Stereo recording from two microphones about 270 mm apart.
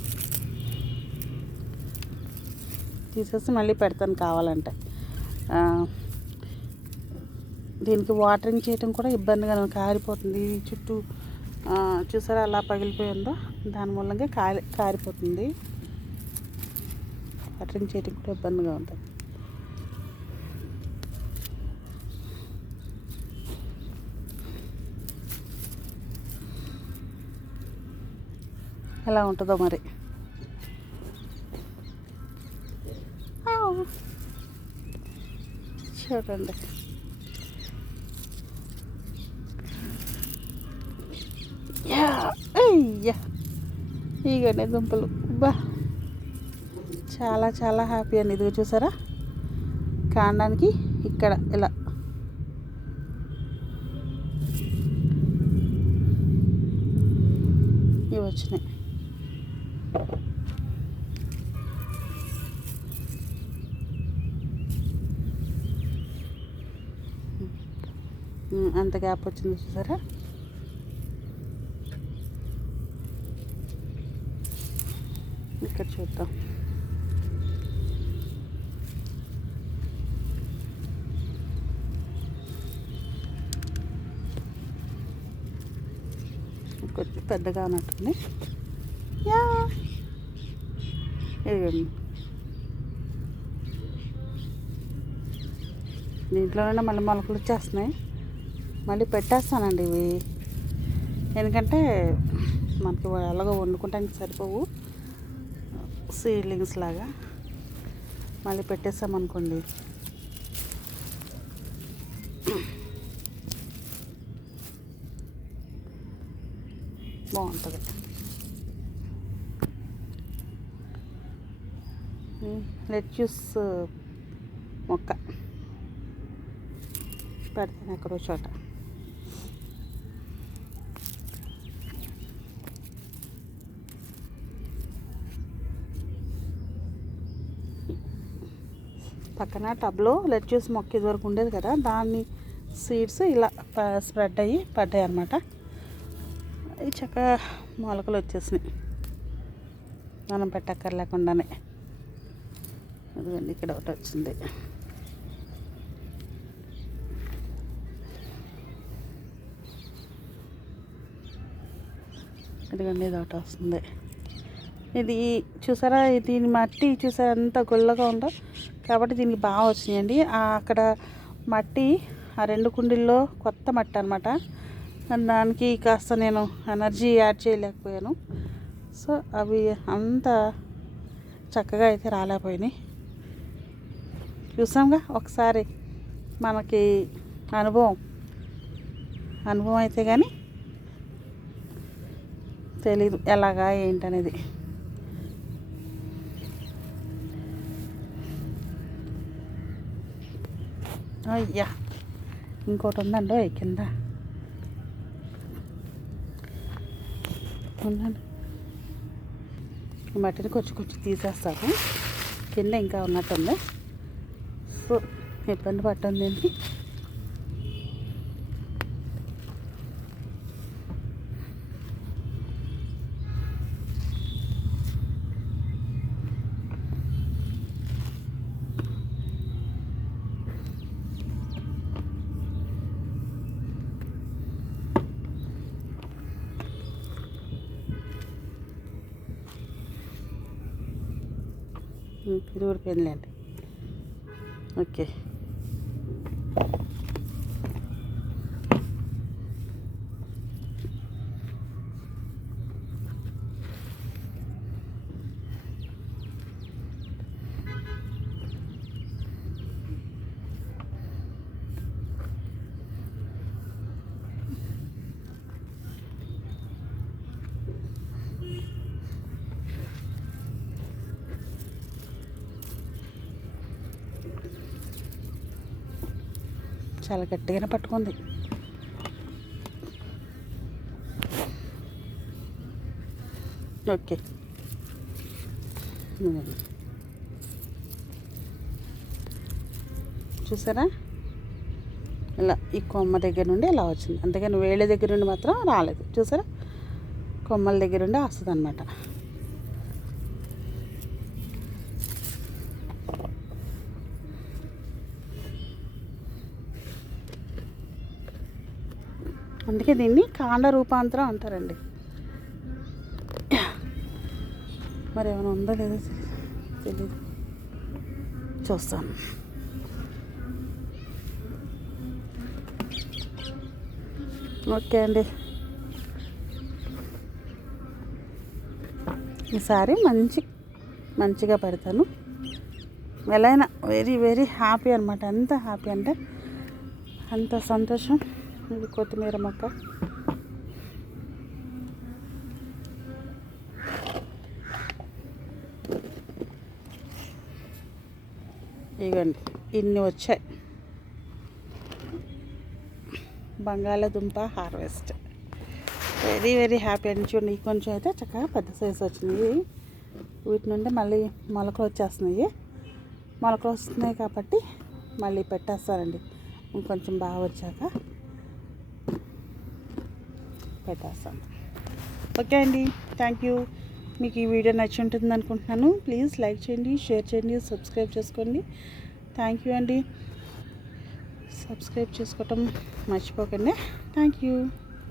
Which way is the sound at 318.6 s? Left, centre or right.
Centre.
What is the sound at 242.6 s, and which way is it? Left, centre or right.
Speech, centre.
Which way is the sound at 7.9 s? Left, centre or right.
Centre.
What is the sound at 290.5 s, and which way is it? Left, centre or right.
Speech, centre.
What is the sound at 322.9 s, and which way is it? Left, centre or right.
Music, left.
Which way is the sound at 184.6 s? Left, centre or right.
Centre.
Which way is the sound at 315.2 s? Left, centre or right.
Centre.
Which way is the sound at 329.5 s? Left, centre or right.
Centre.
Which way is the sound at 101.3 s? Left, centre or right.
Centre.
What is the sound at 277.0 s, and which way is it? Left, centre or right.
Speech, centre.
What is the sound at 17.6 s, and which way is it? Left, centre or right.
Speech, centre.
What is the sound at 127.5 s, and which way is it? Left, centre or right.
Speech, centre.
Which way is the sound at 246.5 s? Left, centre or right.
Right.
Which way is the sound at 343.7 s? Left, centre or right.
Right.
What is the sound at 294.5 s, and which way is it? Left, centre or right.
Speech, centre.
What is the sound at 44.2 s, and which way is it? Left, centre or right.
Speech, centre.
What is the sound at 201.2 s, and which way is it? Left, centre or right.
A woman's voice, centre.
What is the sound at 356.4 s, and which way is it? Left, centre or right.
Speech, centre.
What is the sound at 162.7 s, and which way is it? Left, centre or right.
A woman's voice, centre.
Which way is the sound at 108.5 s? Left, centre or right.
Centre.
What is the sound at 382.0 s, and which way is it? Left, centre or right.
A woman's voice, centre.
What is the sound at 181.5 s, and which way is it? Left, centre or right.
A woman's voice, centre.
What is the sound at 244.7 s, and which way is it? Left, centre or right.
Speech, centre.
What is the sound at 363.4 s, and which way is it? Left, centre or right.
Speech, centre.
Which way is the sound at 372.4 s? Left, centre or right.
Centre.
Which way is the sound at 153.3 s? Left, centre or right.
Centre.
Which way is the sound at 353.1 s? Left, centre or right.
Centre.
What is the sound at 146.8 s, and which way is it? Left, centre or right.
Speech, centre.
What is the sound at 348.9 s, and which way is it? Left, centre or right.
Speech, centre.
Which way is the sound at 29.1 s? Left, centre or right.
Centre.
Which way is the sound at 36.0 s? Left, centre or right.
Centre.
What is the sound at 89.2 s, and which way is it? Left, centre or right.
Child singing, centre.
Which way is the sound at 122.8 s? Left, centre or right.
Centre.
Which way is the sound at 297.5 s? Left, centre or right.
Centre.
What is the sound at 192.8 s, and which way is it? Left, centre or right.
A woman's voice, centre.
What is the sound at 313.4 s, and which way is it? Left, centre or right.
Cough, centre.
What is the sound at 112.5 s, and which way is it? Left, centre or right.
Music, centre.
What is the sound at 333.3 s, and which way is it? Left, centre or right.
A woman's voice, centre.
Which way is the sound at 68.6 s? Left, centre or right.
Centre.